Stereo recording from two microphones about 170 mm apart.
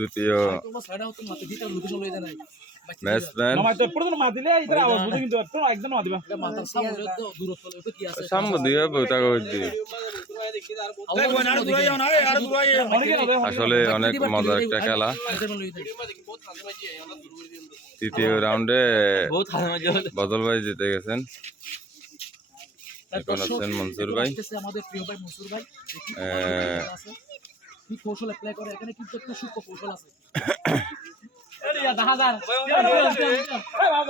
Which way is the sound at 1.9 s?
55° left (ahead or behind).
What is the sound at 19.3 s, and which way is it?
Speech, 75° left (ahead or behind).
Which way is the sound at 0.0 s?
10° left (ahead or behind).